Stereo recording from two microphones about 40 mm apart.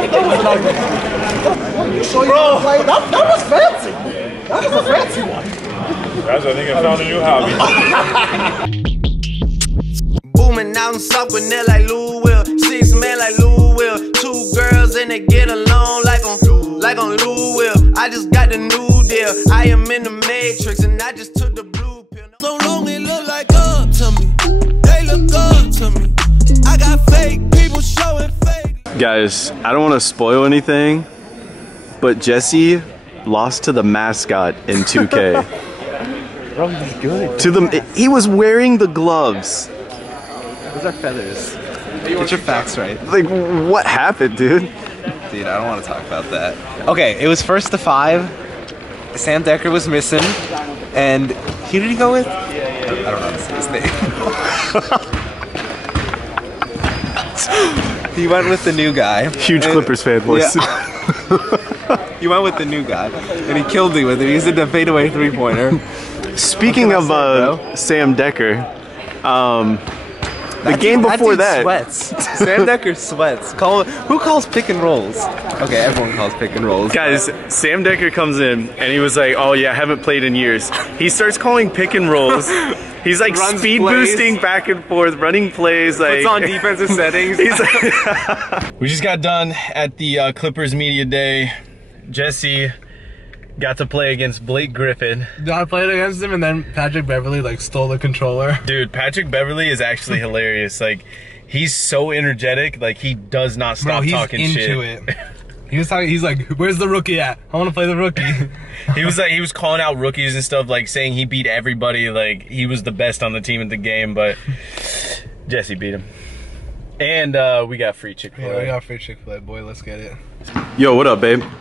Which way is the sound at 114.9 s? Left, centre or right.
Right.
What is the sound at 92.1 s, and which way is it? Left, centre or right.
Speech, right.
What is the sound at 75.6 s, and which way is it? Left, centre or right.
Speech, left.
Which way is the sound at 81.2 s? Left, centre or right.
Centre.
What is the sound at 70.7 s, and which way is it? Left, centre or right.
Speech, centre.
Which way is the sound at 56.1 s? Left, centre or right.
Centre.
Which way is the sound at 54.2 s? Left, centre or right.
Centre.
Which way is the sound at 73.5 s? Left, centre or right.
Centre.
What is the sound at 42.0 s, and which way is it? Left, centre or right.
Speech, centre.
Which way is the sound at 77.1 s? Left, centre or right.
Centre.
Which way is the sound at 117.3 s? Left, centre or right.
Right.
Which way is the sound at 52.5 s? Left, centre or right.
Centre.